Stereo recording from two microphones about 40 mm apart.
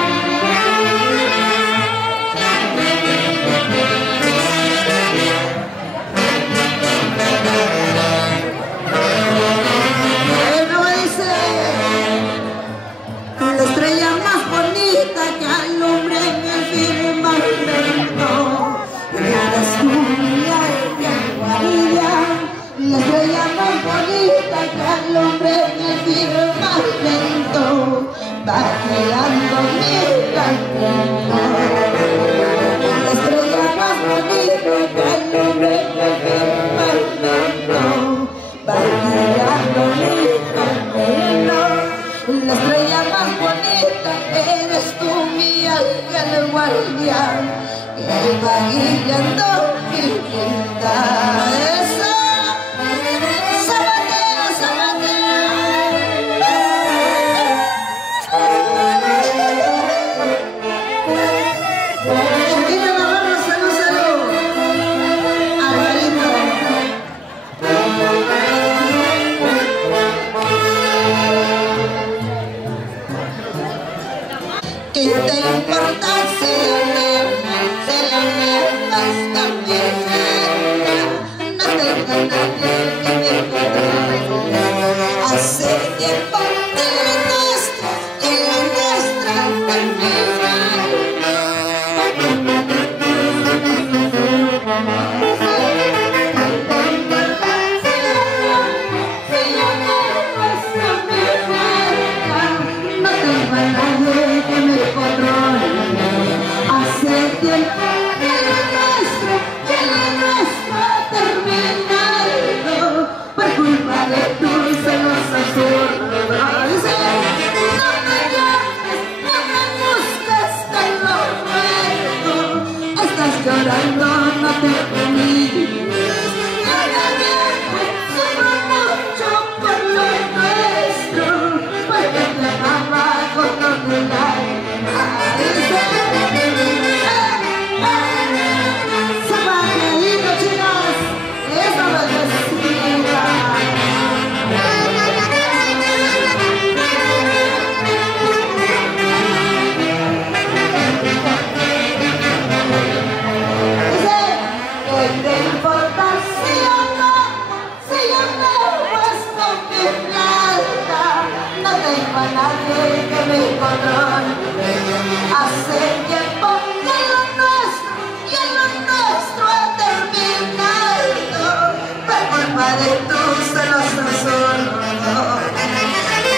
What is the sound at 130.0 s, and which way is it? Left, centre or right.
Music, centre.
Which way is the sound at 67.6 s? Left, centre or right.
Centre.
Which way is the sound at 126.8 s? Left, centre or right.
Centre.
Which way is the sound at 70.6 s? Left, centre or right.
Right.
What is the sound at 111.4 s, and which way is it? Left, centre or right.
Music, centre.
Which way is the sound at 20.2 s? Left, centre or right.
Left.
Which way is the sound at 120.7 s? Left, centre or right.
Centre.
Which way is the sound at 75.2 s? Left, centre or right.
Centre.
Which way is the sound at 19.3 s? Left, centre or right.
Left.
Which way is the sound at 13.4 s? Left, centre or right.
Centre.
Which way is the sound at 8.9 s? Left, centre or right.
Centre.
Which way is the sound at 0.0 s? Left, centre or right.
Left.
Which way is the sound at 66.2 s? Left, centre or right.
Centre.